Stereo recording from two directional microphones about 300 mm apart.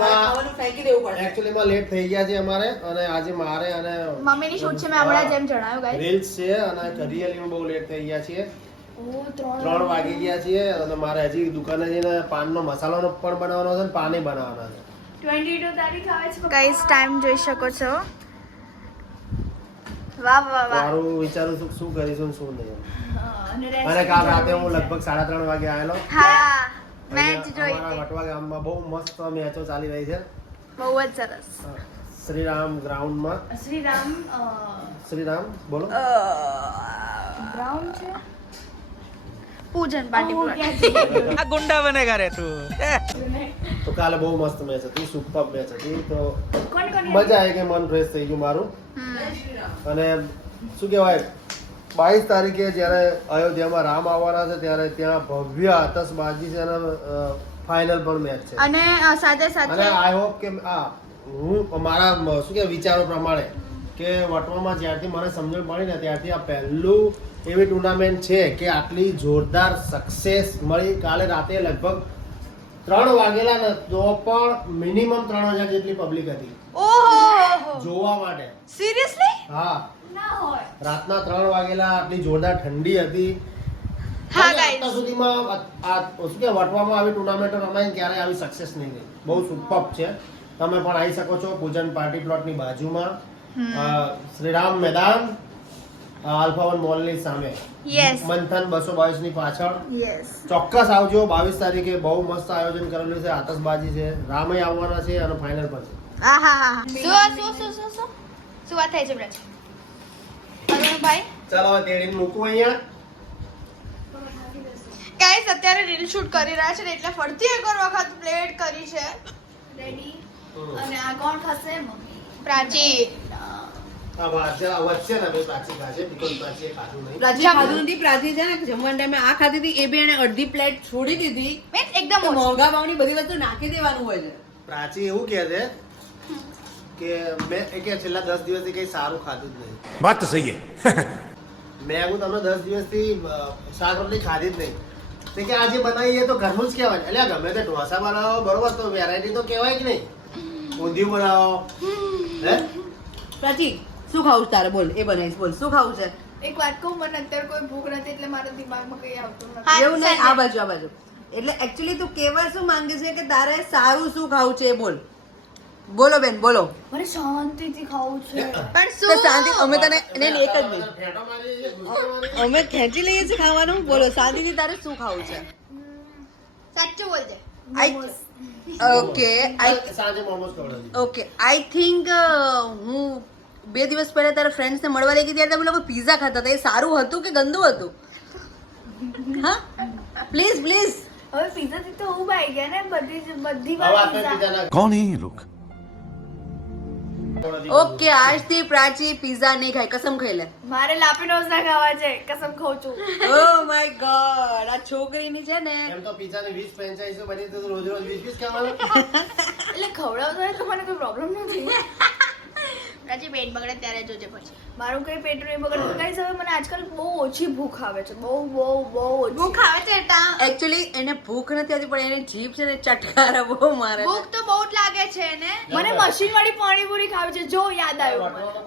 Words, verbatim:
ખાવાનું ફેંકી દેવું પડે. એક્ચ્યુઅલી માં લેટ થઈ ગયા છે અમારે અને આજે મારે અને મમ્મીની શૂટ છે મેં હમણાં જેમ જણાવ્યું ગાઈસ રીલ્સ છે અને રિયલી બહુ લેટ થઈ ગયા છે. ઓ ત્રણ વાગી ગયા છે અને મારે હજી દુકાને જઈને પાનનો મસાલાનો પણ બનાવવાનો છે અને પાને બનાવવાનો છે. બાવીસ તારીખ આવે છે ગાઈસ ટાઈમ જોઈ શકો છો. વાહ વાહ વાહ મારું વિચારું છું શું કરીશું શું નહીં. અને કાલ રાતે હું લગભગ સાડા ત્રણ વાગે આવેલો. હા મેચ જોઈ હતી. વટવા ગામમાં બહુ મસ્ત મેચો ચાલી રહી છે. બહુ જ સરસ. શ્રીરામ ગ્રાઉન્ડમાં શ્રીરામ શ્રીરામ બોલો ગ્રાઉન્ડ છે પૂજન પાર્ટી પ્લોટ. આ ગુંડા બનેગા રે તું. તો કાલે બહુ મસ્ત મેચ હતી સુપર મેચ હતી તો મજા આવી કે મન ફ્રેશ થઈ ગયું મારું. અને શું કહેવાય બાવીસ તારીખે જ્યારે અયોધ્યામાં રામ આવવાના છે ત્યારે ત્યાં ભવ્ય આતશબાજી છે અને ફાઇનલ પણ મેચ છે. અને સાથે સાથે અને આઈ હોપ કે આ હું મારા શું કે વિચારો પ્રમાણે કે વટવામાં જ્યારથી મને સમજણ પડી ને ત્યારથી આ પહેલું એવી ટુર્નામેન્ટ છે કે આટલી જોરદાર સક્સેસ મળી. કાલે રાતે લગભગ ત્રણ વાગેલા ને તો પણ મિનિમમ ત્રણ હજાર જેટલી પબ્લિક હતી જોવા માટે. સિરિયસલી? હા ના હોય. રાતના ત્રણ વાગેલા આટલી જોરદાર ઠંડી હતી. હા ગાઈસ અત્યાર સુધીમાં આ શું કે વટવામાં આવી ટુર્નામેન્ટો રમાઈને ક્યારે આવી સક્સેસ નહીં થઈ. બહુ સુપર છે. તમે પણ આવી શકો છો પૂજન પાર્ટી પ્લોટની બાજુમાં શ્રીરામ મેદાન આલ્ફા વન મોલ ની સામે મંથન બસો બાવીસ ની પાછળ. ચોક્કસ આવજો. બાવીસ તારીખે બહુ મસ્ત આયોજન કરેલું છે. આતશબાજી છે, રામય આવવાના છે અને ફાઇનલ પણ છે. શું વાત થાય છે બ્રજ અરુણભાઈ? ચાલો હવે તેડીને મૂકું અહીંયા. ગાઈસ અત્યારે રીલ શૂટ કરી રહ્યા છે એટલે ફરતી એકવાર વખત પ્લેટ કરી છે રેડી. અને આ કોણ ખાશે? મમ્મી પ્રાચી. આ વાજા વચ્ચે ને બે પ્રાચી ખાશે બીકોઝ પ્રાચી ખાધું નહીં. પ્રાચી ખાધું નથી. પ્રાચી છે ને જમવાના ટાઈમે આ ખાધી હતી એ બે એને અડધી પ્લેટ છોડી દીધી. મીન્સ એકદમ મોંઘા ભાવની બધી વસ્તુ નાખી દેવાનું હોય છે. પ્રાચી એવું કહે છે કે મેં કે છેલ્લા દસ દિવસથી કઈ સારું ખાધું જ નહીં. વાત તો સહી છે. મેં હું તમે દસ દિવસથી શાક રોટલી ખાધી જ નહીં. તો કે આજે બનાવીએ તો ઘરનું જ કહેવાય. એટલે ગમે તે ઢોસા બનાવો બરોબર તો વેરાયટી તો કહેવાય કે નહીં. ઊંધિયું બનાવો હે પ્રાચી શું ખાવું તારે બોલ એ બનાવીશ બોલ શું ખાવું છે? એક વાત કહું મને અત્યારે કોઈ ભૂખ નથી એટલે મારા દિમાગમાં કઈ આવતું નથી. એવું નહીં આ બાજુ આ બાજુ એટલે એકચ્યુઅલી તું કેવા શું માંગે છે કે તારે સારું શું ખાવું છે બોલ. બોલો બેન બોલો. મને શાંતિથી ખાવું છે. પણ શું શાંતિ? અમે તને એને એક જ મિનિટ અમે ખેંચી લઈએ છીએ ખાવાનું. બોલો શાંતિથી તારે શું ખાવું છે? સાચું બોલજે. ઓકે આઈ સાંજે મોમોસ ખવડાવજો. ઓકે આઈ થિંક હું બે દિવસ પહેલા તારા ફ્રેન્ડ્સને મળવા લઈ ગઈ ત્યારે તમે લોકો પિઝા ખાતા હતા. એ સારું હતું કે ગંદુ હતું? હા પ્લીઝ પ્લીઝ. હવે પિઝા થી તો હું આવી ગયા ને બધી બધી વાત. કોણ હે એ લોગ? ઓકે આજથી પ્રાચી પિઝા નહીં ખાય. કસમ ખાઈ લે. મારે લાપીનોઝ ના ખાવા છે. કસમ ખાઉં છું. ઓ માય ગોડ આ છોકરીની છે ને એમ તો પિઝા ની વીસ ફ્રેન્ચાઇઝી બની તો રોજ રોજ વીસ વીસ ખાવાનું. એટલે ખવડાવતો હોય તો મને કોઈ પ્રોબ્લેમ નથી. પ્રાચી પેટ બગડે ત્યારે જોજે પછી. મારું કઈ પેટ નહીં બગડતું ગાઈસ. હવે મને આજકાલ બહુ ઓછી ભૂખ આવે છે. બહુ બહુ બહુ ઓછી ભૂખ આવે છે. એક્ચ્યુઅલી એને ભૂખ નથી આવતી પણ એને જીભ છે ને ચટકારા બહુ મારે. ભૂખ તો બહુ જ લાગે છે એને. મને મશીન વાળી પાણીપુરી ખાવી છે જો યાદ આવ્યું.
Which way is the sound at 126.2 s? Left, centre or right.
Centre.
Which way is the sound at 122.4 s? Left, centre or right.
Centre.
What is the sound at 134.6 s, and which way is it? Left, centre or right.
A woman's voice, centre.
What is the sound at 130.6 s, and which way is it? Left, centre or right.
A woman's voice, centre.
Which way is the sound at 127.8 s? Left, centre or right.
Left.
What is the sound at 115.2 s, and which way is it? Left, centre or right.
A woman's voice, centre.